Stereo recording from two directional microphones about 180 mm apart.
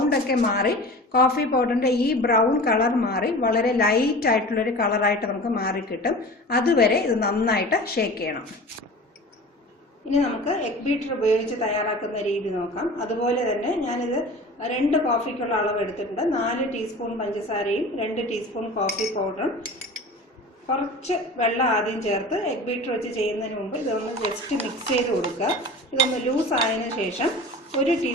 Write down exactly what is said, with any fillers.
ഒക്കെ മാറി കോഫി പൗഡറിന്റെ ഈ ബ്രൗൺ കളർ മാറി വളരെ ലൈറ്റ് ആയിട്ടുള്ള ഒരു കളറായിട്ട് നമുക്ക് മാറി കിട്ടും. അതുവരെ ഇത് നന്നായിട്ട് ഷേക്ക് ചെയ്യണം. ഇനി നമുക്ക് എഗ് ബീറ്റർ ഉപയോഗിച്ച് തയ്യാറാക്കുന്ന രീതി നോക്കാം. അതുപോലെ തന്നെ ഞാനിത് രണ്ട് കോഫിക്കുള്ള അളവ് എടുത്തിട്ടുണ്ട്. നാല് ടീസ്പൂൺ പഞ്ചസാരയും രണ്ട് ടീസ്പൂൺ കോഫി പൗഡറും കുറച്ച് വെള്ളം ആദ്യം ചേർത്ത് എഗ് ബീറ്റർ വെച്ച് ചെയ്യുന്നതിന് മുമ്പ് ഇതൊന്ന് ജസ്റ്റ് മിക്സ് ചെയ്ത് കൊടുക്കുക. ഇതൊന്ന് ലൂസ് ആയതിനു ശേഷം ഒരു ടീ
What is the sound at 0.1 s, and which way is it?
A woman's voice, 60° left (ahead or behind).